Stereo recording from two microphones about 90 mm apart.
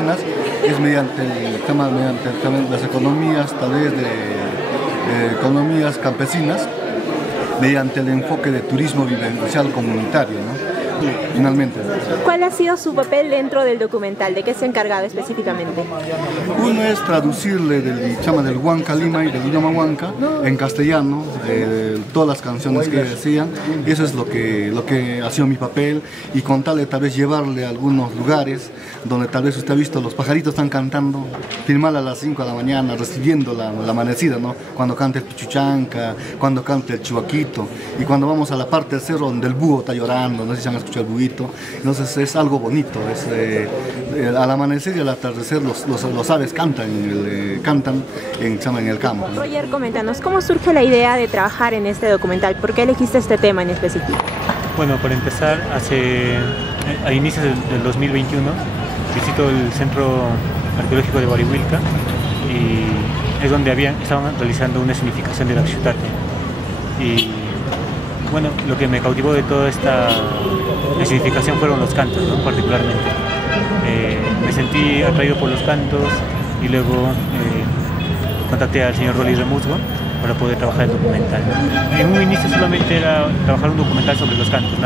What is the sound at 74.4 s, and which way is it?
Speech, 5° right (ahead or behind).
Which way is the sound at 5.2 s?
5° right (ahead or behind).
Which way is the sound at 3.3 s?
5° right (ahead or behind).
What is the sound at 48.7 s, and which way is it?
Speech, 5° right (ahead or behind).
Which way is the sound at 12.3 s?
20° right (ahead or behind).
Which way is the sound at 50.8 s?
20° right (ahead or behind).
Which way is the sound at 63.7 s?
5° right (ahead or behind).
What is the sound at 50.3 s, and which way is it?
Speech, centre (ahead or behind).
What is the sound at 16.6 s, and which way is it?
A man's voice, centre (ahead or behind).